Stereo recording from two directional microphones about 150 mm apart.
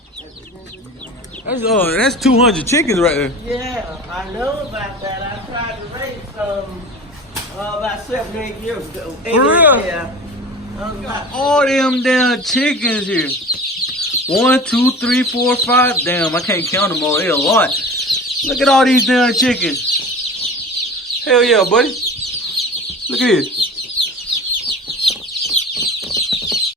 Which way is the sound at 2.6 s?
20° left (ahead or behind).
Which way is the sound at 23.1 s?
Centre (ahead or behind).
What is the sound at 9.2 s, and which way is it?
Speech, 10° right (ahead or behind).